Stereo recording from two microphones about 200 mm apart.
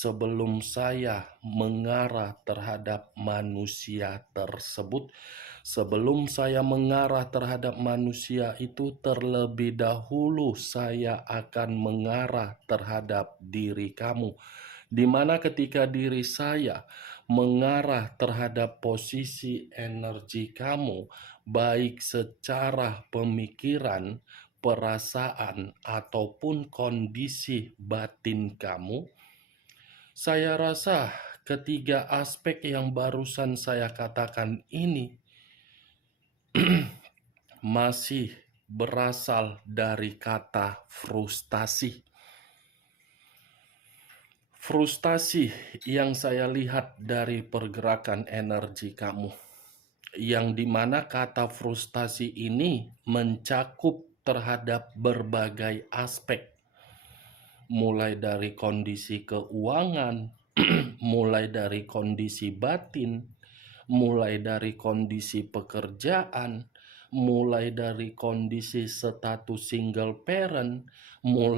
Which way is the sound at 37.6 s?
45° right (ahead or behind).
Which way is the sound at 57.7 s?
50° right (ahead or behind).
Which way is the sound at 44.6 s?
45° right (ahead or behind).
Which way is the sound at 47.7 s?
45° right (ahead or behind).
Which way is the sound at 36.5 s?
45° right (ahead or behind).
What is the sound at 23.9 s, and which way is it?
Speech, 45° right (ahead or behind).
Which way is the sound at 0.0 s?
45° right (ahead or behind).